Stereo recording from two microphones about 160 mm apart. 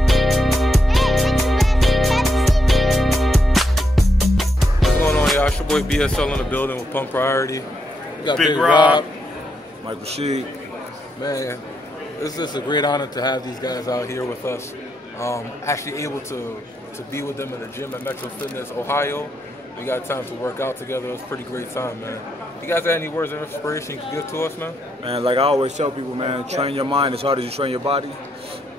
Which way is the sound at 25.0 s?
35° right (ahead or behind).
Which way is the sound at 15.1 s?
20° left (ahead or behind).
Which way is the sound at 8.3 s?
30° left (ahead or behind).